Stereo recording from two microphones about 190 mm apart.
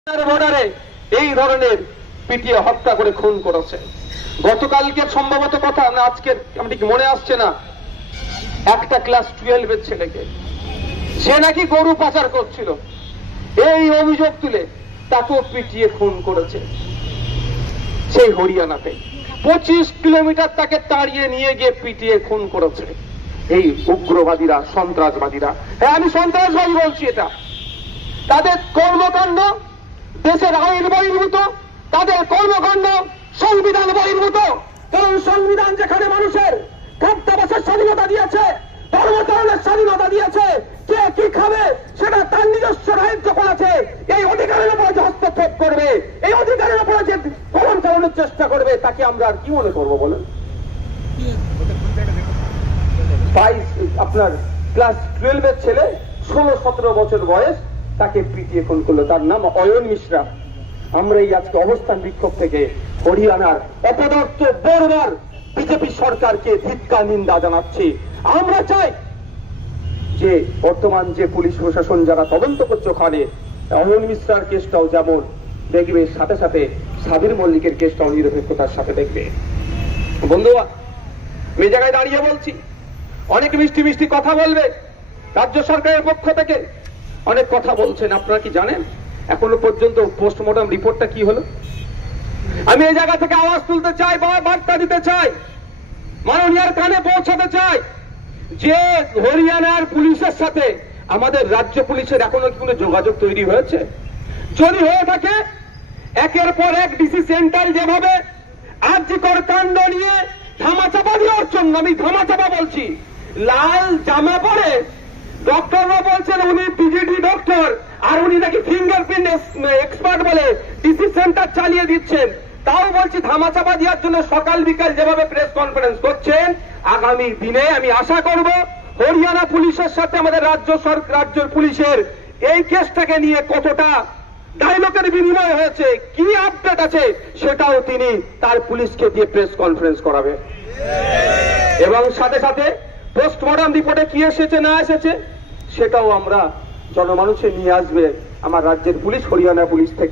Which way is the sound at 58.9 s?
40° right (ahead or behind).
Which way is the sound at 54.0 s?
50° right (ahead or behind).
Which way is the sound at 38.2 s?
30° right (ahead or behind).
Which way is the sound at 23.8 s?
25° right (ahead or behind).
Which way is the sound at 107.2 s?
35° right (ahead or behind).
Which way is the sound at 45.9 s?
40° right (ahead or behind).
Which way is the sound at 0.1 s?
35° right (ahead or behind).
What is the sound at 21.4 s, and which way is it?
A man's voice, 40° right (ahead or behind).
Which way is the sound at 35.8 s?
60° right (ahead or behind).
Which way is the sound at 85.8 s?
40° right (ahead or behind).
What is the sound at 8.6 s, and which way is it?
A man's voice, 40° right (ahead or behind).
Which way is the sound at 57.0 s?
50° right (ahead or behind).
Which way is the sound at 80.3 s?
40° right (ahead or behind).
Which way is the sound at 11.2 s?
40° right (ahead or behind).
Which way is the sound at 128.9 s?
35° right (ahead or behind).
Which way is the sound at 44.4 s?
40° right (ahead or behind).